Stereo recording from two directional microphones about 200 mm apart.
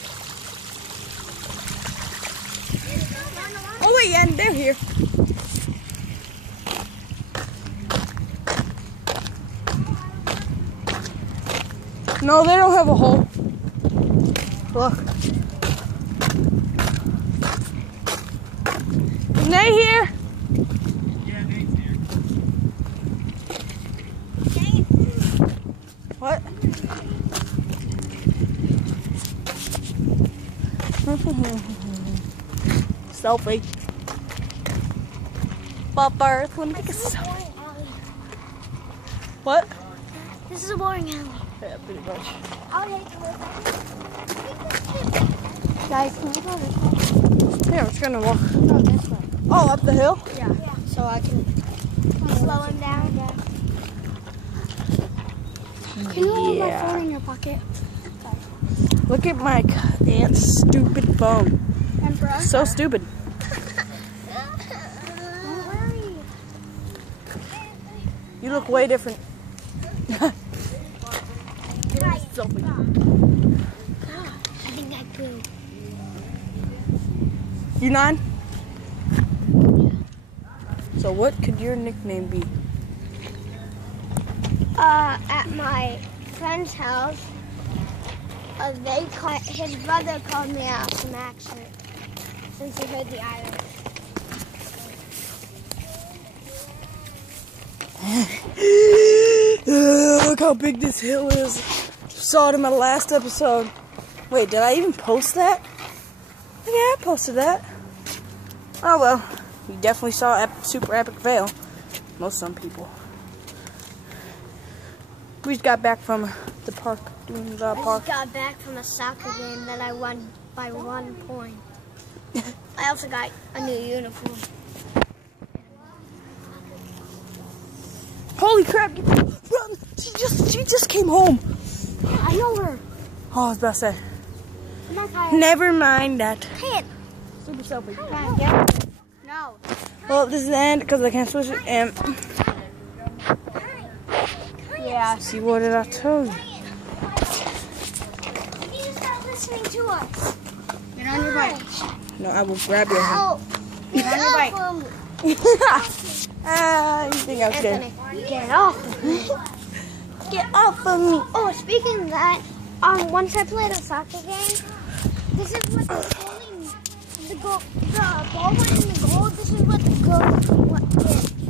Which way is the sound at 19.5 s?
5° right (ahead or behind).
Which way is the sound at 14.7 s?
10° left (ahead or behind).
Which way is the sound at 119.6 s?
10° left (ahead or behind).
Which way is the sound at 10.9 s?
20° right (ahead or behind).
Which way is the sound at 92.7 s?
25° right (ahead or behind).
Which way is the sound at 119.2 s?
15° right (ahead or behind).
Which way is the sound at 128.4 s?
15° left (ahead or behind).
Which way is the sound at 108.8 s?
5° left (ahead or behind).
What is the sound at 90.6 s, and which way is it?
Whimper, 10° left (ahead or behind).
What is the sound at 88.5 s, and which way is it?
A woman's voice, 20° right (ahead or behind).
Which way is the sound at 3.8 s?
55° left (ahead or behind).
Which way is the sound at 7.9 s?
20° right (ahead or behind).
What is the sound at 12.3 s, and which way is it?
Speech, 20° left (ahead or behind).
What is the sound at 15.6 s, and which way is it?
Boat, 25° right (ahead or behind).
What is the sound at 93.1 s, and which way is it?
Speech, 50° right (ahead or behind).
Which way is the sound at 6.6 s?
30° right (ahead or behind).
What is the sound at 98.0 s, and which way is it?
Whimper, centre (ahead or behind).